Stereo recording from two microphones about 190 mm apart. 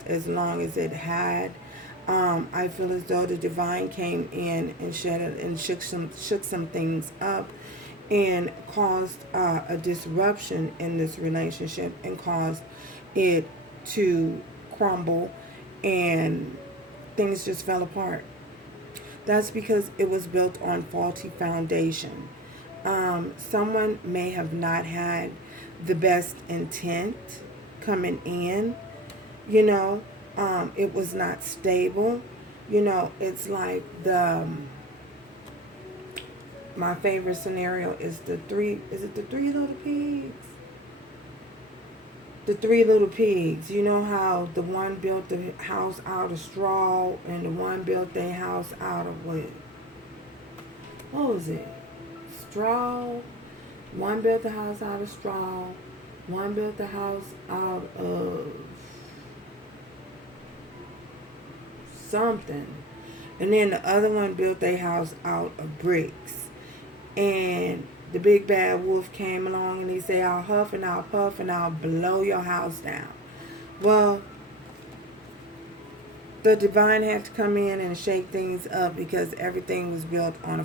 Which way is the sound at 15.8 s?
45° right (ahead or behind).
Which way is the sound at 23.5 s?
45° right (ahead or behind).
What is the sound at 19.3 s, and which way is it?
Speech, 45° right (ahead or behind).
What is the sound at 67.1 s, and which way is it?
Speech, 45° right (ahead or behind).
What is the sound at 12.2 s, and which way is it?
Speech, 45° right (ahead or behind).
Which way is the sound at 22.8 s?
45° right (ahead or behind).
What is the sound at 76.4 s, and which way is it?
Speech, 50° right (ahead or behind).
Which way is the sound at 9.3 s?
50° right (ahead or behind).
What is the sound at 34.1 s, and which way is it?
Speech, 50° right (ahead or behind).